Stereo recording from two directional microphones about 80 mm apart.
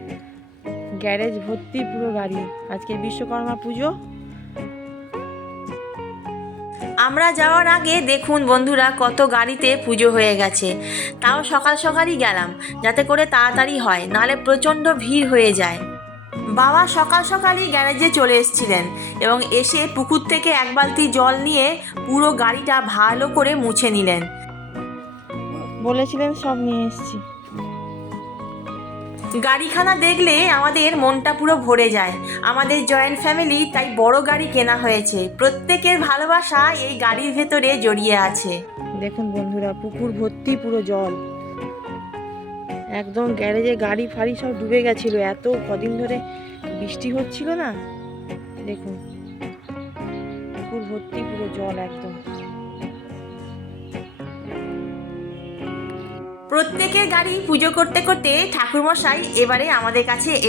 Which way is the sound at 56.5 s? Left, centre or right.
Left.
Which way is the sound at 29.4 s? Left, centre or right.
Left.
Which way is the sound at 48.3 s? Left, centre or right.
Centre.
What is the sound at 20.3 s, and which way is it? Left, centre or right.
A woman's voice, left.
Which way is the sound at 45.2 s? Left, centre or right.
Centre.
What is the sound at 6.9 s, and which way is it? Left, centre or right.
Speech, left.